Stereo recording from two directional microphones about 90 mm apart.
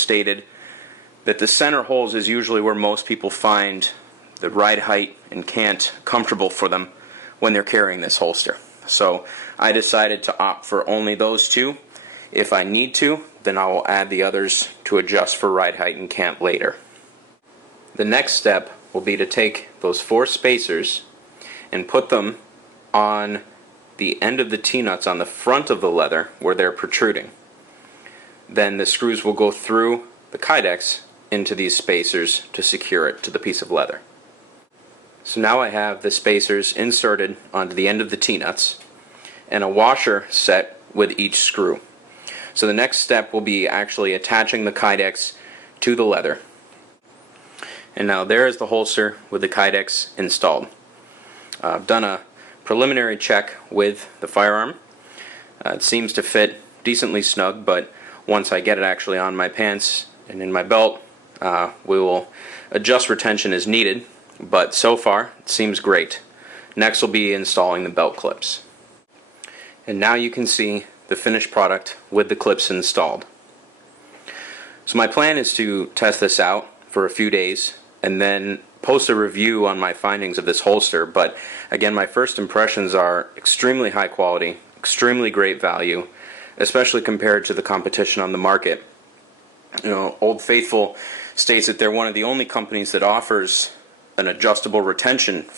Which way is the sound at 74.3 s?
20° right (ahead or behind).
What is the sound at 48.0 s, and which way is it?
Speech, 15° right (ahead or behind).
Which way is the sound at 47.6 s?
5° right (ahead or behind).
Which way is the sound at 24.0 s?
25° right (ahead or behind).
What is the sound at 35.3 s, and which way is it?
Speech, 25° right (ahead or behind).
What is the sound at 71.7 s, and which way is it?
Speech, 20° right (ahead or behind).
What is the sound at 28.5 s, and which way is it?
Speech, 25° right (ahead or behind).